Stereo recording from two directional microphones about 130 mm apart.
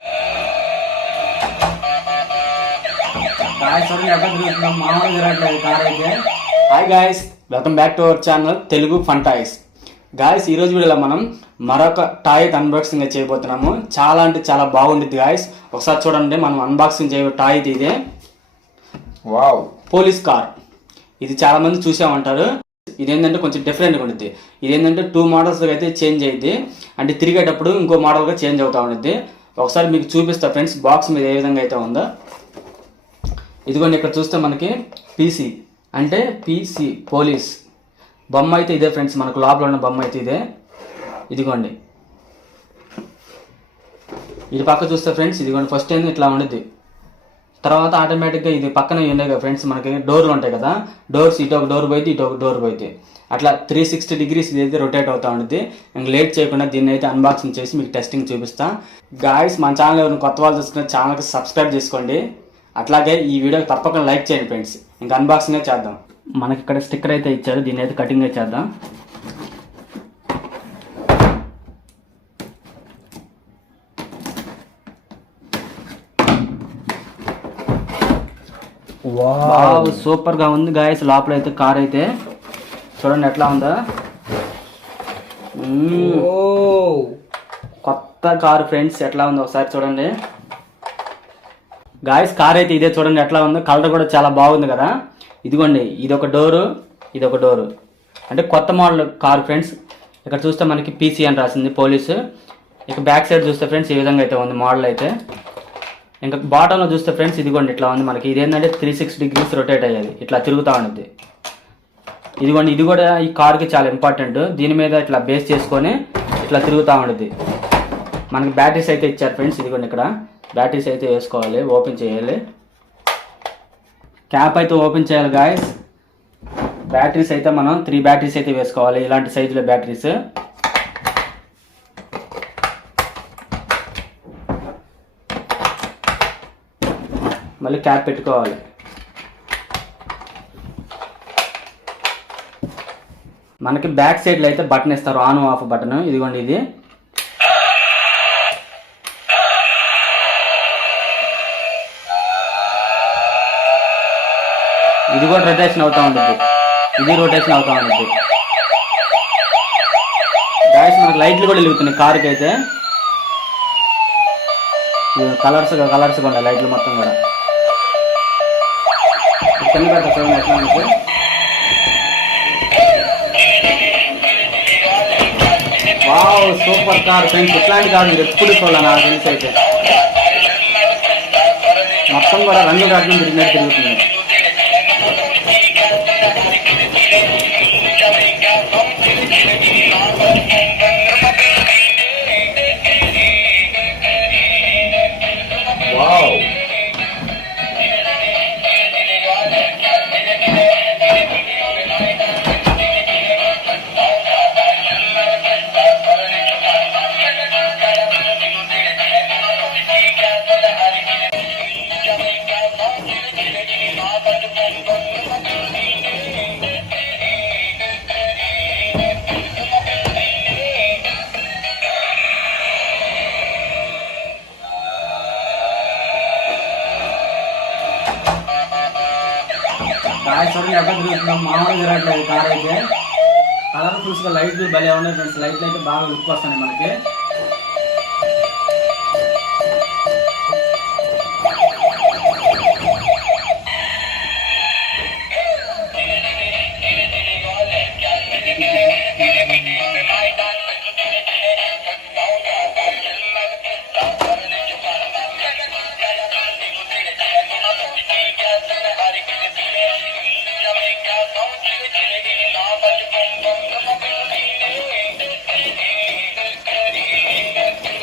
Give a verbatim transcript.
Hi guys, welcome back to our channel Telugu fun toys. Guys, ఈరోజు వీడియోలో మనం మరొక టాయ్ అన్బాక్సింగ్ చేయబోతున్నాము. చాలా అంటే చాలా బాగుంటుంది గాయస్. ఒకసారి చూడండి, మనం అన్బాక్సింగ్ చేయ టాయ్ ఇదే. Wow, police car. ఇది చాలా మంది చూసామంటారు. ఇదేంటంటే కొంచెం డిఫరెంట్గా ఉంటుంది. ఇదేంటంటే టూ మోడల్స్గా అయితే చేంజ్ అయ్యింది. అంటే తిరిగేటప్పుడు ఇంకో మోడల్గా చేంజ్ అవుతూ ఉంటుంది. ఒకసారి మీకు చూపిస్తా ఫ్రెండ్స్, బాక్స్ మీద ఏ విధంగా అయితే ఉందో. ఇదిగోండి, ఇక్కడ చూస్తే మనకి పీసీ అంటే పీసీ పోలీస్ బొమ్మ అయితే ఇదే ఫ్రెండ్స్. మనకు లోపల ఉన్న బొమ్మ అయితే ఇదే. ఇదిగోండి, ఇది పక్క చూస్తే ఫ్రెండ్స్, ఇదిగోండి ఫస్ట్ ఏంది ఇట్లా ఉండేది. తర్వాత ఆటోమేటిక్గా ఇది పక్కన ఉన్నాయి కదా ఫ్రెండ్స్, మనకి డోర్లు ఉంటాయి కదా, డోర్స్ ఇటు ఒక డోర్ పోయింది, ఇటు ఒక డోర్ పోయింది. అట్లా త్రీ సిక్స్టీ డిగ్రీస్ ఇది అయితే రొటేట్ అవుతూ ఉంటుంది. ఇంక లేట్ చేయకుండా దీన్ని అయితే అన్బాక్సింగ్ చేసి మీకు టెస్టింగ్ చూపిస్తా. గాయస్, మన ఛానల్ ఎవరైనా కొత్త వాళ్ళు చూసుకున్న ఛానల్కి సబ్స్క్రైబ్ చేసుకోండి. అట్లాగే ఈ వీడియోకి తప్పకుండా లైక్ చేయండి ఫ్రెండ్స్. ఇంకా అన్బాక్సింగ్ చేద్దాం. మనకి ఇక్కడ స్టిక్కర్ అయితే ఇచ్చారు, దీన్ని అయితే కటింగ్ చేద్దాం. వావ్, సూపర్ గా ఉంది గాయస్. లోపల అయితే కార్ అయితే చూడండి ఎట్లా ఉందా. కొత్త కార్ ఫ్రెండ్స్, ఎట్లా ఉందో ఒకసారి చూడండి. గాయస్, కార్ అయితే ఇదే చూడండి ఎట్లా ఉందో. కలర్ కూడా చాలా బాగుంది కదా. ఇదిగోండి, ఇది ఒక డోరు, ఇది ఒక డోరు. అంటే కొత్త మోడల్ కార్ ఫ్రెండ్స్. ఇక్కడ చూస్తే మనకి పీసీ అని రాసింది, పోలీసు. ఇక బ్యాక్ సైడ్ చూస్తే ఫ్రెండ్స్ ఈ విధంగా అయితే ఉంది మోడల్ అయితే. ఇంకా బాటంలో చూస్తే ఫ్రెండ్స్ ఇదిగోండి ఇట్లా ఉంది మనకి. ఇదేంటంటే త్రీ సిక్స్ డిగ్రీస్ రొటేట్ అయ్యేది, ఇట్లా తిరుగుతూ ఉంటుంది. ఇదిగోండి, ఇది కూడా ఈ కార్కి చాలా ఇంపార్టెంట్. దీని మీద ఇట్లా బేస్ చేసుకొని ఇట్లా తిరుగుతూ ఉంటుంది. మనకి బ్యాటరీస్ అయితే ఇచ్చారు ఫ్రెండ్స్. ఇదిగోండి, ఇక్కడ బ్యాటరీస్ అయితే వేసుకోవాలి, ఓపెన్ చేయాలి. క్యాప్ అయితే ఓపెన్ చేయాలి గాయస్. బ్యాటరీస్ అయితే మనం త్రీ బ్యాటరీస్ అయితే వేసుకోవాలి, ఇలాంటి సైజులో బ్యాటరీస్. మళ్ళీ క్యాప్ పెట్టుకోవాలి. మనకి బ్యాక్ సైడ్లో అయితే బటన్ ఇస్తారు, ఆన్ ఆఫ్ బటన్. ఇదిగోండి, ఇది ఇది కూడా రొటేషన్ అవుతూ ఉంటుంది, ఇది రొటేషన్ అవుతూ ఉంటుంది. గాయస్, మనకు లైట్లు కూడా వెలుగుతున్నాయి కార్కి అయితే. కలర్స్గా కలర్స్గా ఉండాలి లైట్లు మొత్తం కూడా. కింద పెడతా చూడండి ఎట్లా ఉంది. Wow, super car friends. ఇట్లాంటి కార్ మీరు ఎప్పుడు చూడాలి నాకు తెలిసి అయితే. మొత్తం కూడా రంగు రాజ్యం తిరిగినట్టు తిరుగుతుంది. చూడండి ఎక్కడ తిరుగుతున్నాం, మామూలుగా తిరగట్లేదు కార్ అయితే. కలర్ఫుల్స్గా లైట్లు భలే ఉన్నాయి ఫ్రెండ్స్. లైట్లు అయితే బాగా లుక్ వస్తాయి మనకి.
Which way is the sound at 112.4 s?
5° right (ahead or behind).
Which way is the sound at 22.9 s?
45° right (ahead or behind).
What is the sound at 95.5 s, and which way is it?
Speech, 5° left (ahead or behind).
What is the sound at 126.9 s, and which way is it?
Speech, 10° right (ahead or behind).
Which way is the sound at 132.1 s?
25° left (ahead or behind).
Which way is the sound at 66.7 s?
Centre (ahead or behind).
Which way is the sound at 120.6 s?
Centre (ahead or behind).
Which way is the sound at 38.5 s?
40° right (ahead or behind).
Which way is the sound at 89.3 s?
15° right (ahead or behind).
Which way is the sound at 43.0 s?
10° right (ahead or behind).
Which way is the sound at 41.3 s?
45° right (ahead or behind).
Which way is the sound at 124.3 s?
10° right (ahead or behind).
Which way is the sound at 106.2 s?
5° right (ahead or behind).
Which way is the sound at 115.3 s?
15° right (ahead or behind).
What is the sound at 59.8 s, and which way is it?
Speech, 35° right (ahead or behind).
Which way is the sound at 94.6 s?
15° right (ahead or behind).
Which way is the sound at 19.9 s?
40° right (ahead or behind).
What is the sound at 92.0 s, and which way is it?
Speech, 5° right (ahead or behind).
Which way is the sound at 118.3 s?
15° right (ahead or behind).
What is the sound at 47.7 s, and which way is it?
Speech, 40° right (ahead or behind).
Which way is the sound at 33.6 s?
40° right (ahead or behind).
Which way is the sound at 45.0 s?
40° right (ahead or behind).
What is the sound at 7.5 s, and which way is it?
Speech, 30° right (ahead or behind).